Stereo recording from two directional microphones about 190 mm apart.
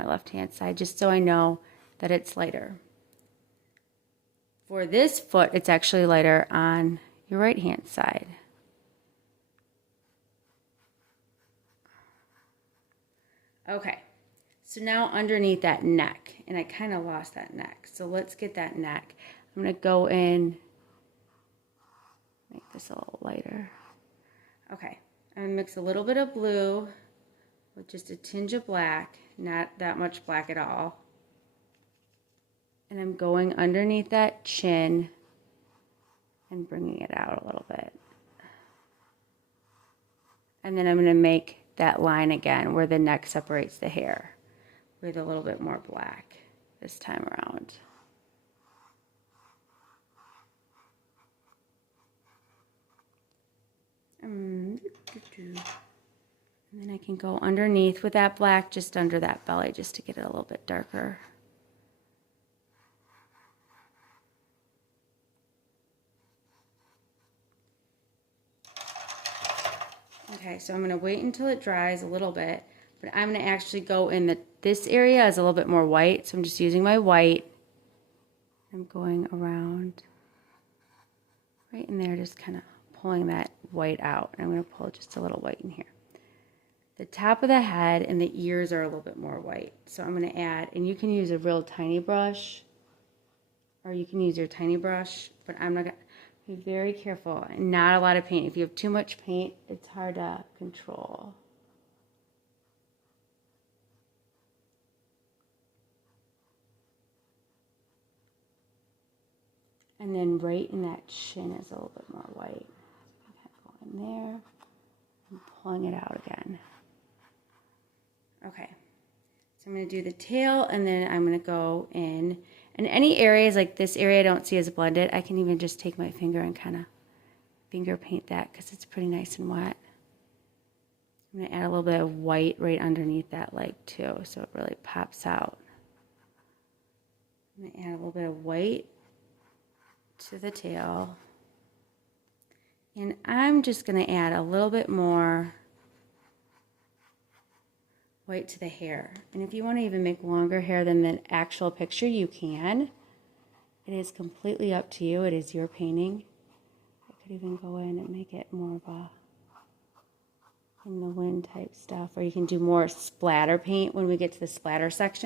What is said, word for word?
my left-hand side, just so I know that it's lighter. For this foot, it's actually lighter on your right-hand side. Okay, so now underneath that neck, and I kind of lost that neck, so let's get that neck. I'm going to go in, make this a little lighter. Okay, I'm going to mix a little bit of blue with just a tinge of black, not that much black at all. And I'm going underneath that chin and bringing it out a little bit. And then I'm going to make that line again where the neck separates the hair with a little bit more black this time around. And then I can go underneath with that black just under that belly just to get it a little bit darker. Okay, so I'm going to wait until it dries a little bit, but I'm going to actually go in the, this area is a little bit more white, so I'm just using my white. I'm going around right in there, just kind of pulling that white out. And I'm going to pull just a little white in here. The top of the head and the ears are a little bit more white, so I'm going to add, and you can use a real tiny brush, or you can use your tiny brush, but I'm not going to. Be very careful and not a lot of paint. If you have too much paint, it's hard to control. And then right in that chin is a little bit more white. So I can go in there and pulling it out again. Okay, so I'm going to do the tail, and then I'm going to go in. And any areas like this area I don't see as blended, I can even just take my finger and kind of finger paint that because it's pretty nice and wet. I'm going to add a little bit of white right underneath that leg too, so it really pops out. I'm going to add a little bit of white to the tail. And I'm just going to add a little bit more white to the hair. And if you want to even make longer hair than the actual picture, you can. It is completely up to you. It is your painting. I could even go in and make it more of a in the wind type stuff, or you can do more splatter paint when we get to the splatter section.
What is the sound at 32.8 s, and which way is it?
Speech, 55° right (ahead or behind).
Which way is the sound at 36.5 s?
45° right (ahead or behind).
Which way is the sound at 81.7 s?
50° right (ahead or behind).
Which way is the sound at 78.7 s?
50° right (ahead or behind).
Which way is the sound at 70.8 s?
50° right (ahead or behind).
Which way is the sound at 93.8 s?
35° right (ahead or behind).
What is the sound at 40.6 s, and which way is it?
Speech, 50° right (ahead or behind).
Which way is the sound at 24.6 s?
50° right (ahead or behind).